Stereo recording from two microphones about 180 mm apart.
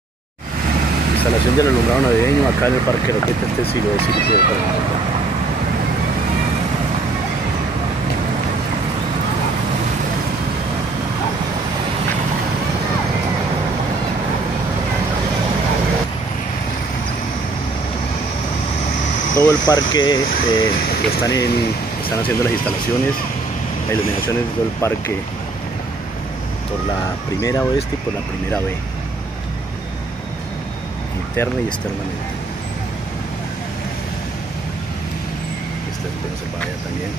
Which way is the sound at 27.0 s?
20° left (ahead or behind).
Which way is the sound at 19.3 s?
20° left (ahead or behind).